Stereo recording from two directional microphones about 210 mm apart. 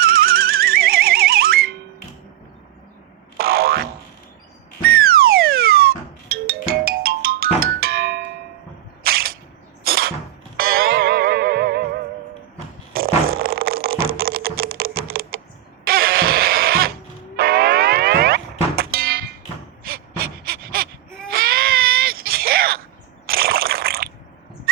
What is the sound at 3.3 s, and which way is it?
Boing, 45° right (ahead or behind).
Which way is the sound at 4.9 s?
45° right (ahead or behind).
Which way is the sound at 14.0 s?
45° right (ahead or behind).